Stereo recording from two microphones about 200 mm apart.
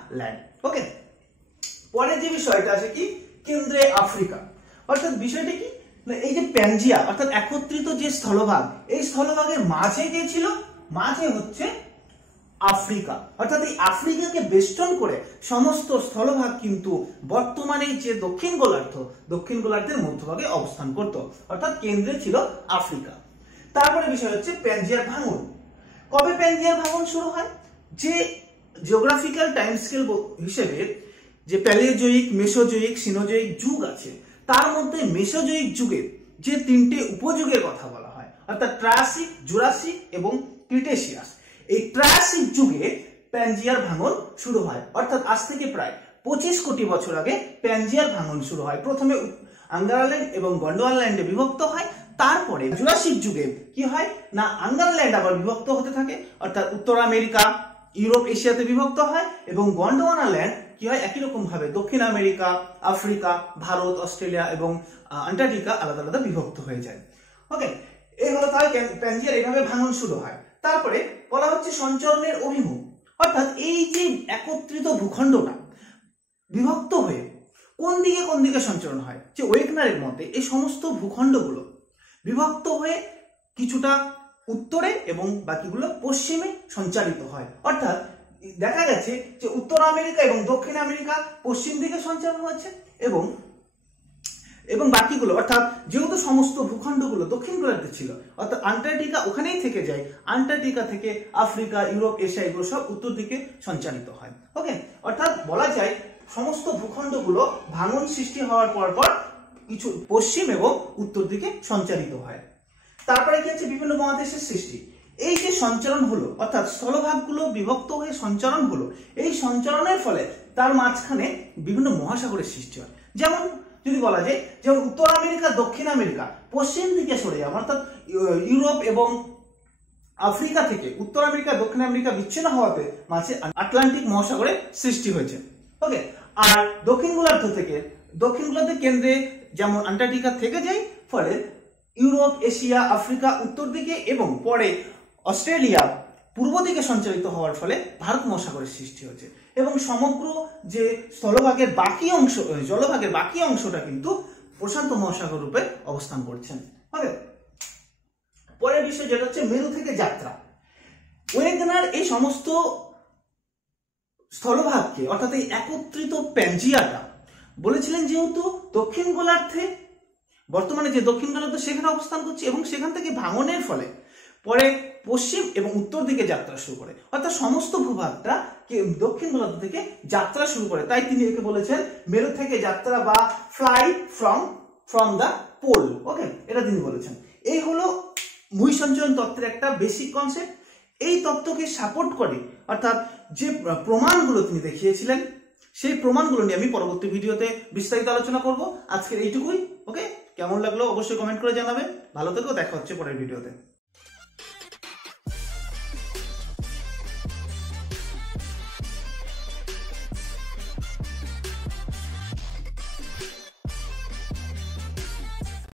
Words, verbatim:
Land. ওকে, পরে যে বিষয়টা আছে কি কেন্দ্রে আফ্রিকা, অর্থাৎ বিষয়টা কি এই যে প্যানজিয়া অর্থাৎ একত্রিত যে স্থলভাগ, এই স্থলভাগের মাঝে কে ছিল, মাঝে হচ্ছে আফ্রিকা। অর্থাৎ এই আফ্রিকাকে বেষ্টন করে সমস্ত স্থলভাগ কিন্তু বর্তমানে যে দক্ষিণ গোলার্ধ, দক্ষিণ গোলার্ধের মধ্যভাগে অবস্থান করত, অর্থাৎ কেন্দ্রে ছিল আফ্রিকা। তারপরে বিষয় হচ্ছে প্যানজিয়ার ভাঙন। কবে প্যানজিয়ার ভাঙন শুরু হয়? যে জিওগ্রাফিক্যাল টাইম স্কেল হিসেবে যে প্যালিওজয়িক, মেসোজয়িক, সিনোজয়িক যুগ আছে, তার মধ্যে মেসোজয়িক যুগে যে তিনটে উপযুগের কথা বলা হয়, অর্থাৎ ট্রায়াসিক, জুরাসিক এবং ক্রিটেশিয়াস, এই ট্রায়াসিক যুগে প্যানজিয়ার ভাঙন শুরু হয়। অর্থাৎ আজ থেকে প্রায় পঁচিশ কোটি বছর আগে প্যানজিয়ার ভাঙন শুরু হয়। প্রথমে আঙ্গারাল্যান্ড এবং গন্ডোয়াল্যান্ডে বিভক্ত হয়, তারপরে জুরাসিক যুগে কি হয় না আঙ্গারাল্যান্ড আবার বিভক্ত হতে থাকে, অর্থাৎ উত্তর আমেরিকা, ইউরোপ, এশিয়াতে বিভক্ত হয়, এবং গন্ডোয়ানাল্যান্ড কি হয় একই রকম ভাবে দক্ষিণ আমেরিকা, আফ্রিকা, ভারত, অস্ট্রেলিয়া এবং আন্টার্কটিকা আলাদা আলাদা বিভক্ত হয়ে যায়। ওকে, এই হলো তাহলে প্যানজিয়ার এইভাবে ভাঙন শুরু হয়। তারপরে বলা হচ্ছে সঞ্চরণের অভিমুখ, অর্থাৎ এই যে একত্রিত ভূখণ্ডটা বিভক্ত হয়ে কোন দিকে কোন দিকে সঞ্চরণ হয়, যে ওয়েগনারের মতে এই সমস্ত ভূখণ্ডগুলো বিভক্ত হয়ে কিছুটা উত্তরে এবং বাকিগুলো পশ্চিমে সঞ্চারিত হয়। অর্থাৎ দেখা গেছে যে উত্তর আমেরিকা এবং দক্ষিণ আমেরিকা পশ্চিম দিকে সঞ্চালন হচ্ছে, এবং এবং বাকিগুলো অর্থাৎ যেহেতু সমস্ত ভূখণ্ডগুলো দক্ষিণ গোলার্ধে ছিল, অর্থাৎ আন্টার্কটিকা ওখানেই থেকে যায়, আন্টার্কটিকা থেকে আফ্রিকা, ইউরোপ, এশিয়া এগুলো সব উত্তর দিকে সঞ্চালিত হয়। ওকে, অর্থাৎ বলা যায় সমস্ত ভূখণ্ডগুলো ভাঙন সৃষ্টি হওয়ার পর পর কিছু পশ্চিম এবং উত্তর দিকে সঞ্চালিত হয়। তারপরে কি হচ্ছে বিভিন্ন মহাদেশের সৃষ্টি। এই যে সঞ্চারণ হলো, অর্থাৎ স্থলভাগগুলো বিভক্ত হয়ে সঞ্চারণ হলো, এই সঞ্চারণের ফলে তার মাঝখানে বিভিন্ন মহাসাগরের সৃষ্টি হয়। যেমন যদি বলা যায় যেমন উত্তর আমেরিকা, দক্ষিণ আমেরিকা পশ্চিম দিকে সরে যাওয়া, অর্থাৎ ইউরোপ এবং আফ্রিকা থেকে উত্তর আমেরিকা, দক্ষিণ আমেরিকা বিচ্ছিন্ন হওয়াতে মাঝে আটলান্টিক মহাসাগরের সৃষ্টি হয়েছে। ওকে, আর দক্ষিণ গোলার্ধ থেকে দক্ষিণ গোলার্ধের কেন্দ্রে যেমন আন্টার্কটিকা থেকে যায়, ফলে ইউরোপ, এশিয়া, আফ্রিকা উত্তর দিকে এবং পরে অস্ট্রেলিয়া পূর্ব দিকে সঞ্চালিত হওয়ার ফলে ভারত মহাসাগরের সৃষ্টি হয়েছে, এবং সমগ্র যে স্থলভাগের বাকি অংশ, জলভাগের বাকি অংশটা কিন্তু প্রশান্ত মহাসাগর রূপে অবস্থান করছেন। ওকে, পরের বিষয় যেটা হচ্ছে মেরু থেকে যাত্রা। ওয়েগনার এই সমস্ত স্থলভাগকে অর্থাৎ এই একত্রিত প্যানজিয়াটা বলেছিলেন যেহেতু দক্ষিণ গোলার্ধে, বর্তমানে যে দক্ষিণ গোলার্ধ সেখানে অবস্থান করছে, এবং সেখান থেকে ভাঙনের ফলে পরে পশ্চিম এবং উত্তর দিকে যাত্রা শুরু করে, অর্থাৎ সমস্ত ভূভাগটা দক্ষিণ গোলার্ধ থেকে যাত্রা শুরু করে। তাই তিনি একে বলেছেন মেরু থেকে যাত্রা বা fly from from the pole. ওকে, এটা তিনি বলেছেন। এই হলো ভূমি সঞ্চরণ তত্ত্বের একটা বেসিক কনসেপ্ট। এই তত্ত্বকে সাপোর্ট করে অর্থাৎ যে প্রমাণগুলো তিনি দেখিয়েছিলেন, সেই প্রমাণগুলো নিয়ে আমি পরবর্তী ভিডিওতে বিস্তারিত আলোচনা করব। আজকের এইটুকুই। ওকে, কেমন লাগলো অবশ্যই কমেন্ট করে জানাবেন। ভালো থেকো, দেখা হচ্ছে পরের ভিডিওতে।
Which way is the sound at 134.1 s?
15° right (ahead or behind).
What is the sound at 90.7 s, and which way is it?
Speech, 15° right (ahead or behind).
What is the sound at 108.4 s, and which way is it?
A man's voice, centre (ahead or behind).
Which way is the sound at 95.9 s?
15° right (ahead or behind).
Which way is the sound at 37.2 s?
10° right (ahead or behind).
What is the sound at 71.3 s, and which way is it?
Speech, 15° right (ahead or behind).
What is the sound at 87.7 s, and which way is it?
Speech, centre (ahead or behind).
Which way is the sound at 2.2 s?
15° right (ahead or behind).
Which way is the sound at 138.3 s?
Centre (ahead or behind).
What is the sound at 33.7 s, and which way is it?
A man's voice, 15° right (ahead or behind).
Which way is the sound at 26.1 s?
15° right (ahead or behind).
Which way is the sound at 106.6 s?
Centre (ahead or behind).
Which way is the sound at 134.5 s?
Centre (ahead or behind).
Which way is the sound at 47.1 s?
Centre (ahead or behind).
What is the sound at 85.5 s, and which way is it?
Speech, 15° right (ahead or behind).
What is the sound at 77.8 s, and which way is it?
Speech, 15° right (ahead or behind).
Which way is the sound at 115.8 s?
15° right (ahead or behind).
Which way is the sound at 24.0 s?
15° right (ahead or behind).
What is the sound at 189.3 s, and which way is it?
A man's voice, 15° right (ahead or behind).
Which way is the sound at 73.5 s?
15° right (ahead or behind).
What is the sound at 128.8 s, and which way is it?
Speech, centre (ahead or behind).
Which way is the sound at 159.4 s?
15° right (ahead or behind).